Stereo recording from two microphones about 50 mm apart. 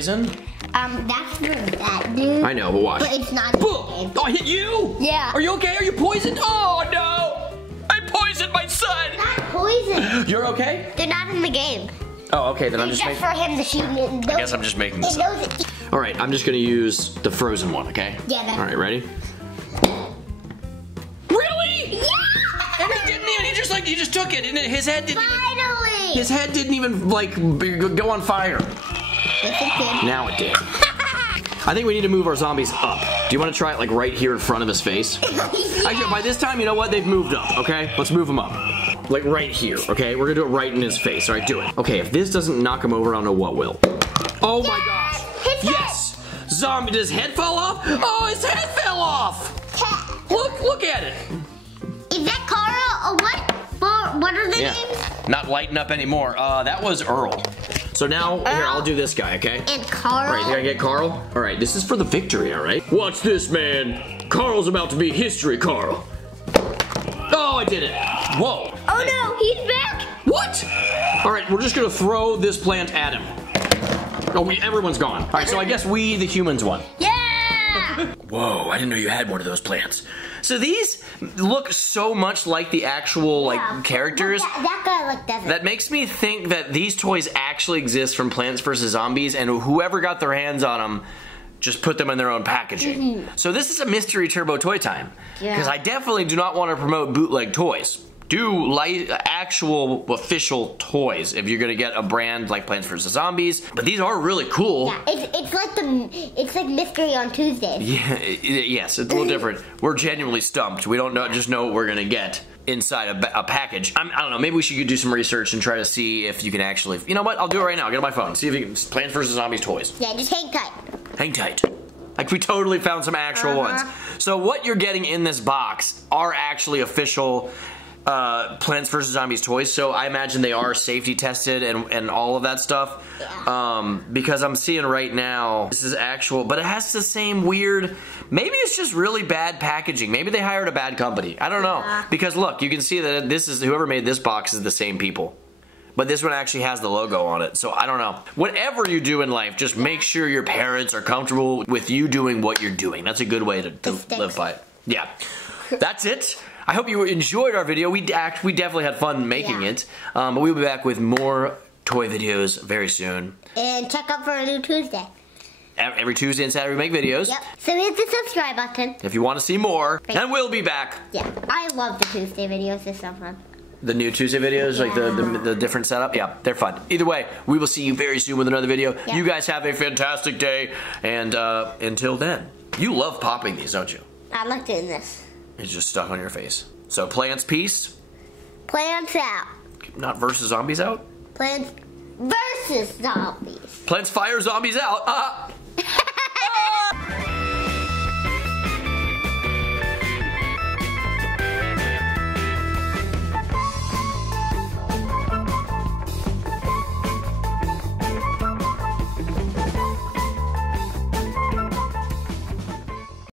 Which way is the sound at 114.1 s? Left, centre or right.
Centre.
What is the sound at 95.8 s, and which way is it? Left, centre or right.
Speech, right.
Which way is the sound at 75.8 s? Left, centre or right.
Right.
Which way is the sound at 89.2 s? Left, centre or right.
Right.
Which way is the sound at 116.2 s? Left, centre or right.
Right.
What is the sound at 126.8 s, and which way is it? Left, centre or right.
Speech, right.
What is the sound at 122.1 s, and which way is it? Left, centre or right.
Speech, right.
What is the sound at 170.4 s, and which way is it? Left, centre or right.
A man's voice, centre.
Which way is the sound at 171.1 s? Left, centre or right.
Left.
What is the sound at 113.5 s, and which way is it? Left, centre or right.
Speech, right.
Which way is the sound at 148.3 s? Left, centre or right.
Right.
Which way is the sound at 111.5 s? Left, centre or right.
Centre.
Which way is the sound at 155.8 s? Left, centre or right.
Right.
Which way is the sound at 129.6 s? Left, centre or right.
Right.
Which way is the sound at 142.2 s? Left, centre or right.
Right.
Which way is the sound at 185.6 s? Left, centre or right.
Right.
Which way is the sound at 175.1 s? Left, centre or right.
Right.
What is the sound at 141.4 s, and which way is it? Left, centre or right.
Speech, right.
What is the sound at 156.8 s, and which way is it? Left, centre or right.
Speech, right.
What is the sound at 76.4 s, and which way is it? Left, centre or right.
Music, centre.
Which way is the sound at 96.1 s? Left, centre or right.
Right.